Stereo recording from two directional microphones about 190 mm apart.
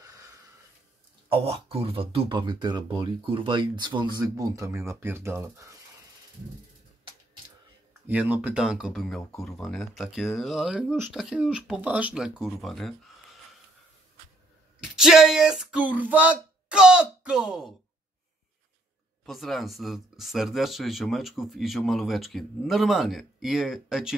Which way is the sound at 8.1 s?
5° right (ahead or behind).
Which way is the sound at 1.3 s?
30° right (ahead or behind).